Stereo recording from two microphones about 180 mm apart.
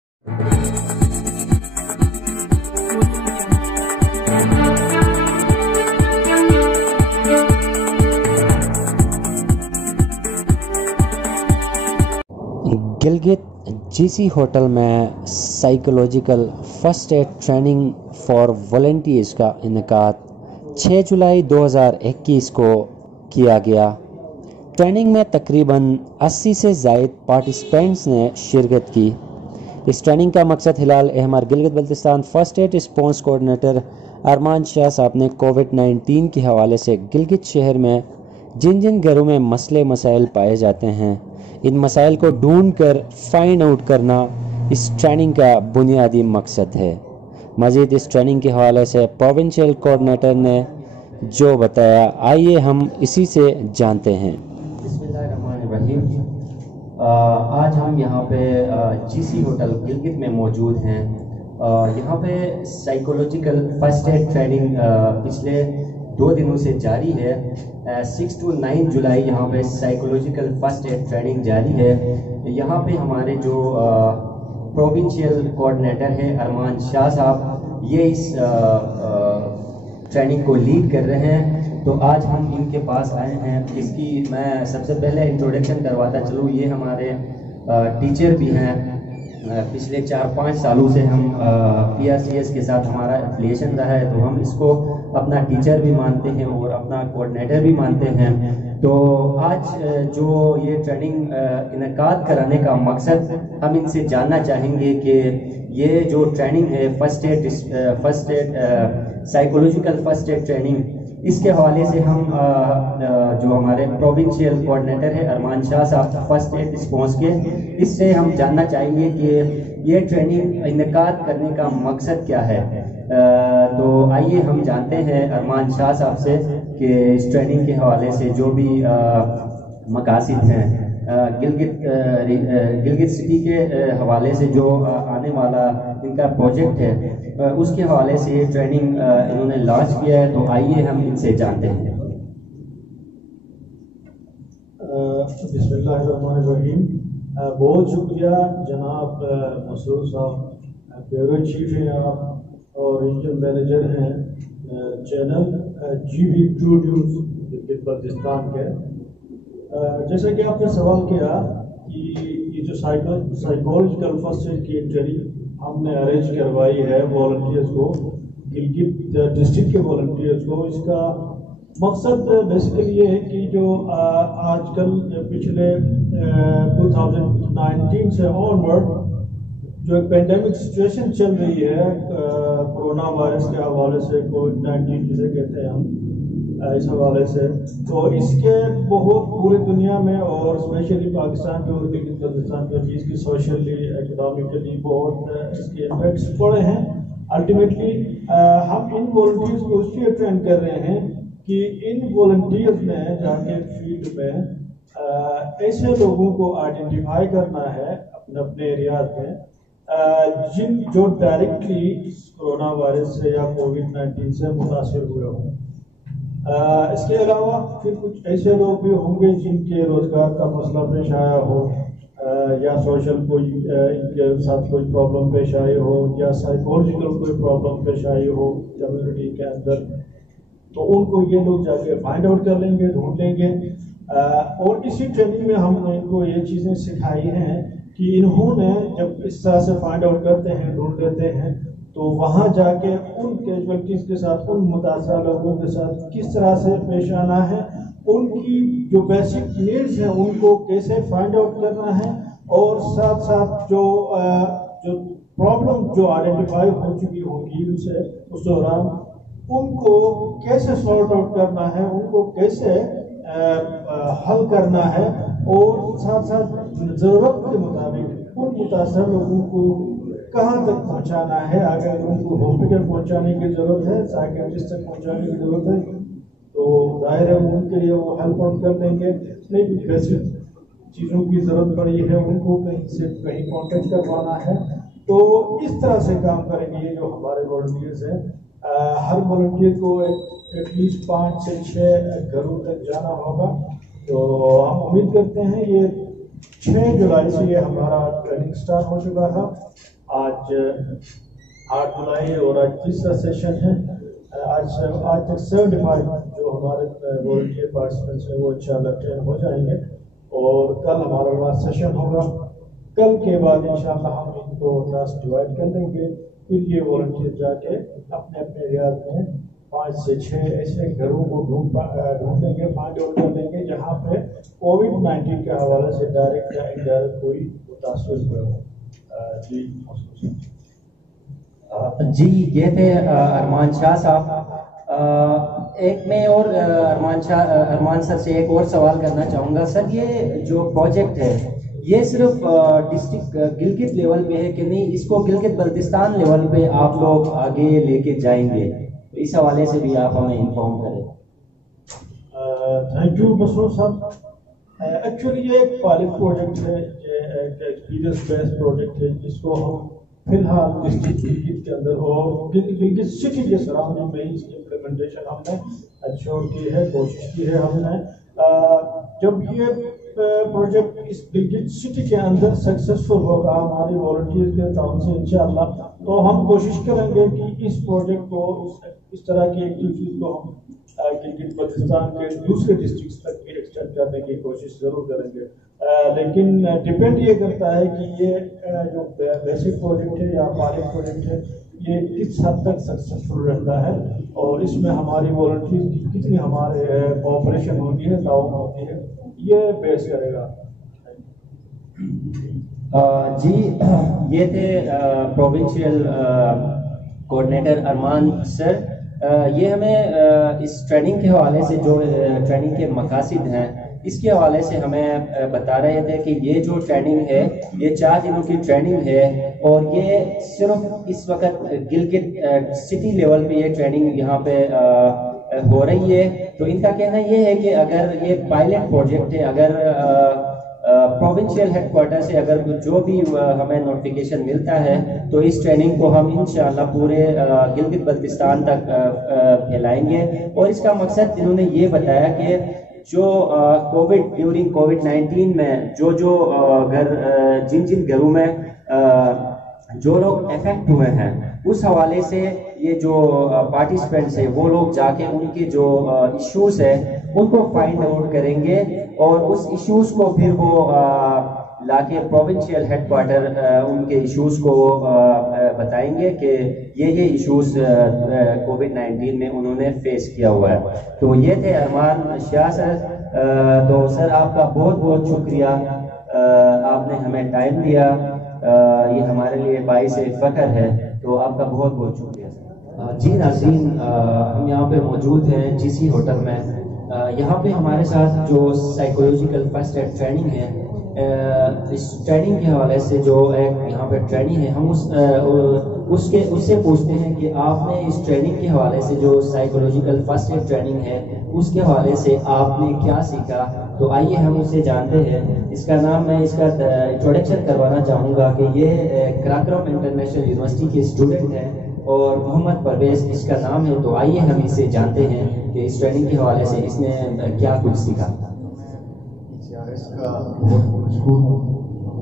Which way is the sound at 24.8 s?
25° right (ahead or behind).